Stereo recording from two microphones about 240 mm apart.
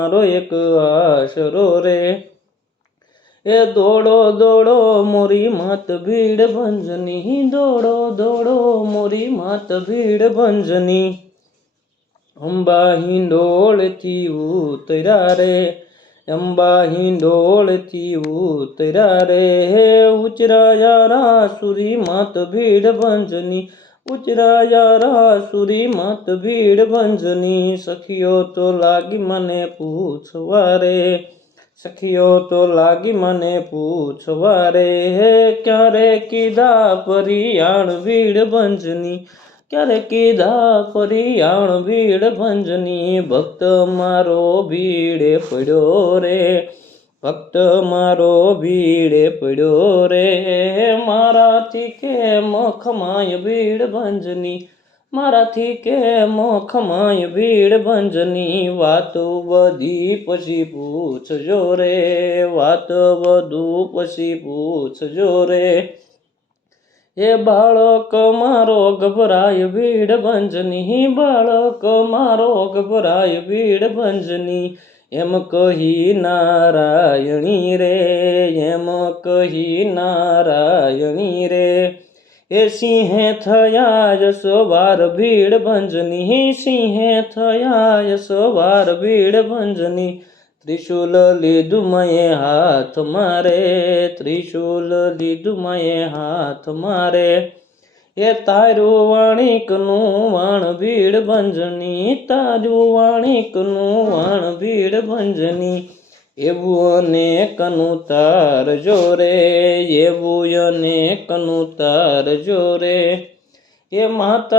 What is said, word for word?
મારો એક આશરો રે એ દોડો દોડો મોરી માત ભીડ ભંજની, દોડો દોડો મોરી માત ભીડ ભંજની, અંબા હિંડોળથી ઉતર્યા રે, અંબા હિંડોળથી ઉતર્યા રે, ઉચરાયા રાસુરી માત ભીડ ભંજની, ઉચરાયા રાસુરી માત ભીડ ભંજની, સખીઓ તો લાગી મને પૂછવા રે, સખીઓ તો લાગી મને પૂછવા રે, ક્યારે કીધા પરિયાણ ભીડ ભંજની, ક્યારે કીધા પરિયાણ ભીડ ભંજની, ભક્ત મારો ભીડે પડ્યો રે, ભક્ત મારો ભીડે પડ્યો રે, મારાથી કેમ ખમાય ભીડ ભંજની, મારાથી કેમ ખમાય ભીડ ભંજની, વાતો બધી પછી પૂછજો રે, વાત બધું પછી પૂછજો રે, એ બાળક મારો ગભરાય ભીડ ભંજની, બાળક મારો ગભરાય ભીડ ભંજની, એમ કહી નારાયણી રે, એમ કહી નારાયણી રે, એ સિંહે થયા યશવાર ભીડ ભંજની, સિંહે થયા યશવાર ભીડ ભંજની, ત્રિશુલ લીધું મેં હાથ મારે, ત્રિશુલ લીધું મેં હાથ મારે, એ તારું વાણિકનું વાણ ભીડ ભંજની, તારું વાણિકનું વાણ ભીડ ભંજની, એવું અનેકનું તારજો રે, એવું અનેકનું તારજો રે, એ માતા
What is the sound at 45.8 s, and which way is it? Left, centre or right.
Mantra, centre.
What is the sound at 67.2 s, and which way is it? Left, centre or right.
Mantra, centre.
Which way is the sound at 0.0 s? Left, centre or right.
Centre.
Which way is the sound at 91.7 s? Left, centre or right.
Centre.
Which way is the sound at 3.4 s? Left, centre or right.
Centre.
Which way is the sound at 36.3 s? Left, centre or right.
Centre.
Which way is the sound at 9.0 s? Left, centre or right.
Centre.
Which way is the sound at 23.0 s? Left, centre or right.
Centre.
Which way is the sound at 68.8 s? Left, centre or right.
Centre.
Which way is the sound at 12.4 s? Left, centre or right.
Centre.